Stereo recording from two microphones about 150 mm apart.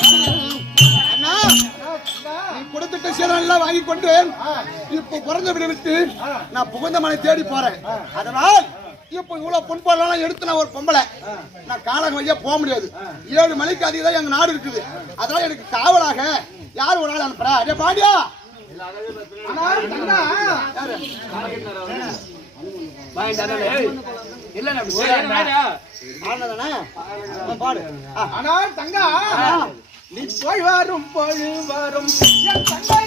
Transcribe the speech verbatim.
கொடுத்துட்ட சீரம் எல்லாம் வாங்கி கொண்டு இப்ப பிறந்த விட விட்டு நான் புகுந்த மனை தேடி போறேன். அதனால் இப்ப இவ்வளவு பொன்பாலாம் எடுத்து நான் ஒரு பொம்பளை நான் காலக வழியா போக முடியாது. ஏழு மணிக்கு அதிகம் எங்க நாடு இருக்குது. அதனால எனக்கு காவலாக யார் ஒரு ஆள் அனுப்புறா? அதே பாண்டியா ஆனால் தங்கா நீ போய் வரும் போய் வரும்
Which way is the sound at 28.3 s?
15° left (ahead or behind).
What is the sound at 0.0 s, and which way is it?
Music, centre (ahead or behind).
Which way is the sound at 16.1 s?
5° left (ahead or behind).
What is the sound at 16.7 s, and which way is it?
A man's voice, 5° left (ahead or behind).